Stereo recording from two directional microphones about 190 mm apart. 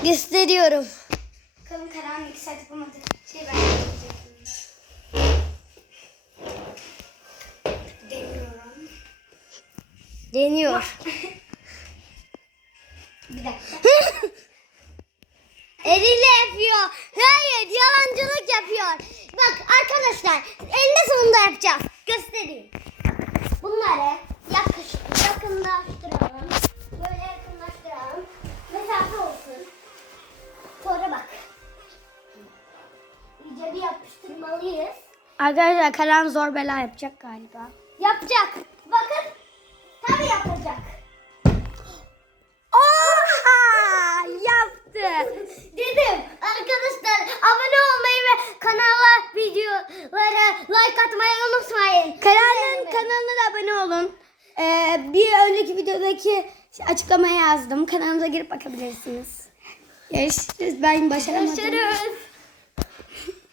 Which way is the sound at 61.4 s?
5° right (ahead or behind).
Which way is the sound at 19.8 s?
30° right (ahead or behind).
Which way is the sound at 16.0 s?
60° right (ahead or behind).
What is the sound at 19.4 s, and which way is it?
A child's voice, 45° right (ahead or behind).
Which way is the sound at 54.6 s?
15° right (ahead or behind).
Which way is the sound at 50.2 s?
15° right (ahead or behind).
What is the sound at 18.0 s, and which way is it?
Speech, 5° right (ahead or behind).